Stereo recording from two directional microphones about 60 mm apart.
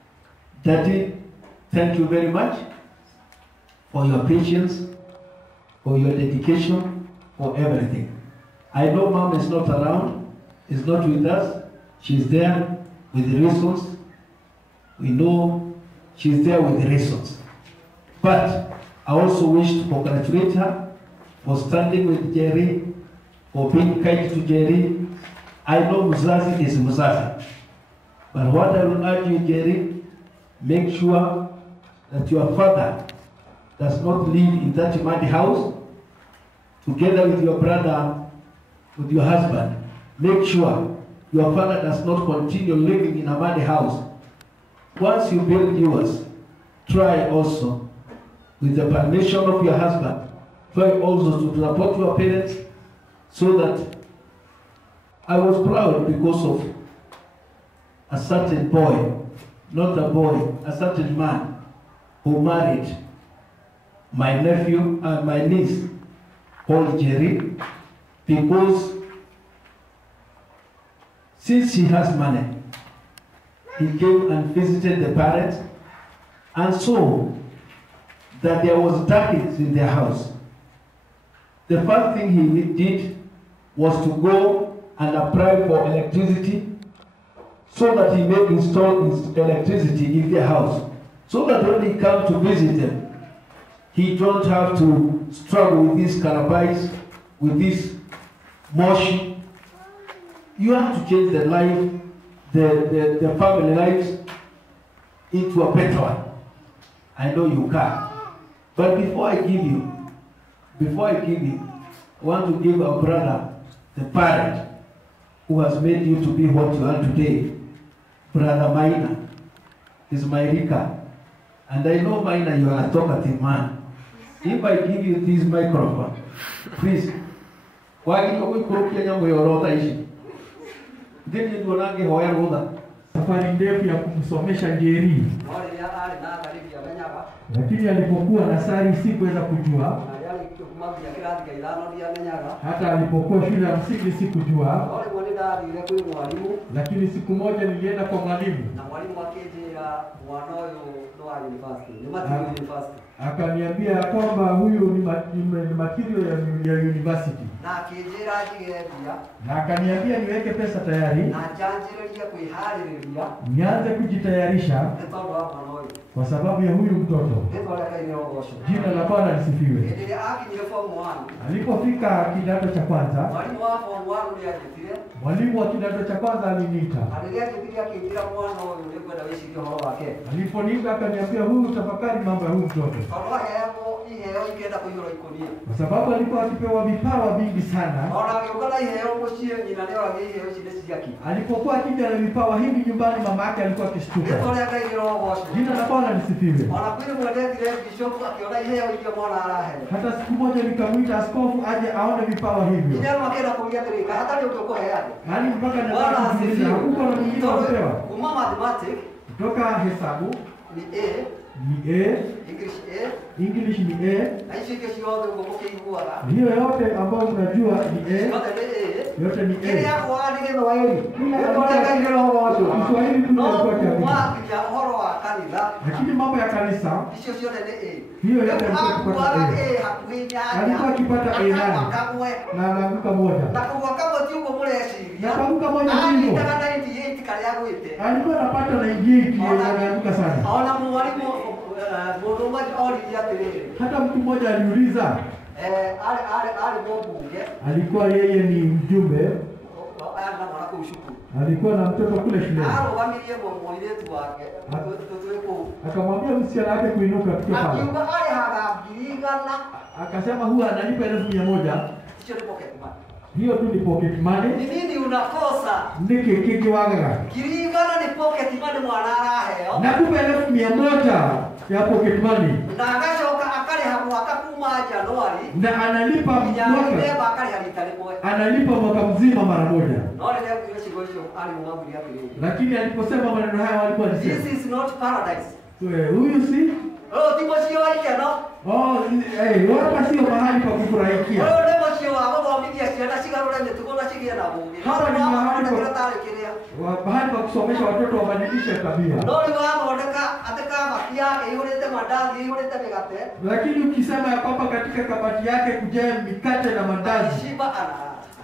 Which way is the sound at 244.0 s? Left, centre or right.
Right.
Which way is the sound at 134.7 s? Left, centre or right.
Centre.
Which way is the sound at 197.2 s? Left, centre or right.
Centre.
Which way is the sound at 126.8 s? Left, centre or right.
Centre.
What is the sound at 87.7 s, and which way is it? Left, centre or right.
A man's voice, centre.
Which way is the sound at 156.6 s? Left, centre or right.
Centre.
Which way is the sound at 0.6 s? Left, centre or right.
Centre.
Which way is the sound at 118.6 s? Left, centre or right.
Centre.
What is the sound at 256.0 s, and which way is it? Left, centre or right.
A man's voice, right.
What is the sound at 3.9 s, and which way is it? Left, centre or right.
A man's voice, centre.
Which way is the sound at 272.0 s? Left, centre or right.
Centre.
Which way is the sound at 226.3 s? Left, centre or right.
Centre.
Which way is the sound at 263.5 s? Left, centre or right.
Centre.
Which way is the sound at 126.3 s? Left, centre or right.
Right.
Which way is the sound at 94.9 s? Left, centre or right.
Centre.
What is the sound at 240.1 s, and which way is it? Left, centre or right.
A man's voice, right.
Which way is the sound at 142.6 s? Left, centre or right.
Centre.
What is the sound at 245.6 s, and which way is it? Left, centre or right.
A man's voice, centre.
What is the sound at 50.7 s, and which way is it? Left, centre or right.
A man's voice, centre.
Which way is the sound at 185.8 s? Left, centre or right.
Centre.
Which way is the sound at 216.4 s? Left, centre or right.
Centre.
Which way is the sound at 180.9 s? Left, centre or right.
Centre.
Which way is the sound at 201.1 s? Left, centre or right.
Centre.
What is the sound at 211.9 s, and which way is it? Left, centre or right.
Speech, centre.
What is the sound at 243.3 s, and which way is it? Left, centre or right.
A man's voice, centre.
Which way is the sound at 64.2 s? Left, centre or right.
Centre.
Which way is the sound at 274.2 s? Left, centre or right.
Centre.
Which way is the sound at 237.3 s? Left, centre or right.
Centre.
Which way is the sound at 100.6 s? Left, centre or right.
Centre.